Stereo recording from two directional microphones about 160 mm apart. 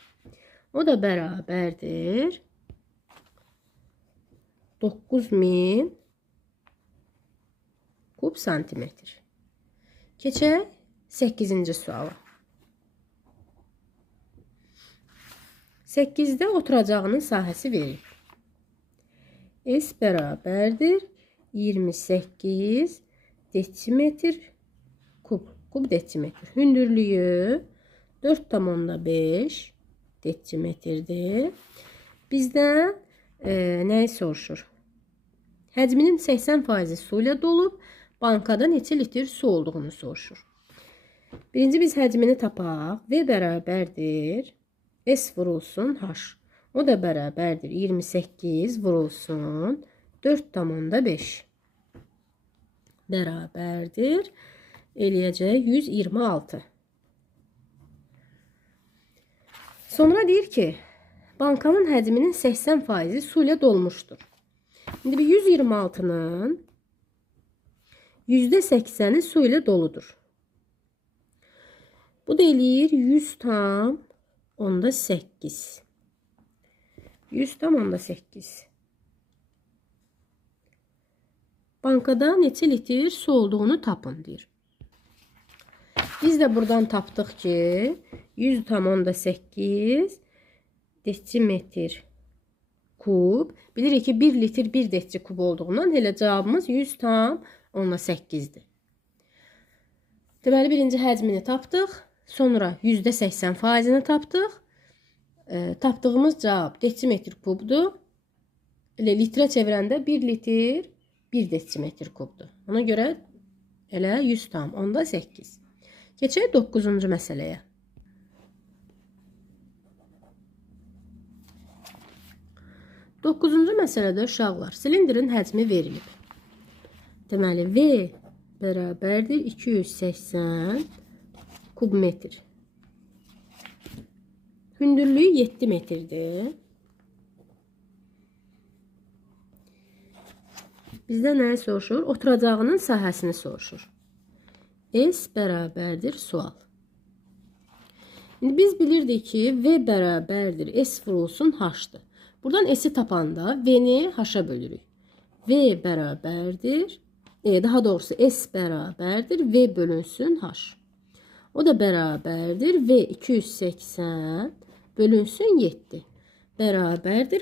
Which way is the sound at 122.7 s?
15° left (ahead or behind).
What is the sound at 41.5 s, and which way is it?
A woman's voice, 20° left (ahead or behind).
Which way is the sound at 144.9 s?
25° left (ahead or behind).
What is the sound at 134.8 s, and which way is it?
Speech, 20° left (ahead or behind).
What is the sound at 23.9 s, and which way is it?
A woman's voice, 20° left (ahead or behind).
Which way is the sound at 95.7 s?
20° left (ahead or behind).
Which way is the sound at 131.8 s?
25° left (ahead or behind).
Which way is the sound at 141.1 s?
20° left (ahead or behind).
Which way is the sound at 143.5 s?
25° left (ahead or behind).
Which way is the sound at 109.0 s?
25° left (ahead or behind).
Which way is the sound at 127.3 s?
25° left (ahead or behind).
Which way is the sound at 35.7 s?
20° left (ahead or behind).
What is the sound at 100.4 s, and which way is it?
A woman's voice, 25° left (ahead or behind).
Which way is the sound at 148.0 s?
25° left (ahead or behind).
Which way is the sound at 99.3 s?
20° left (ahead or behind).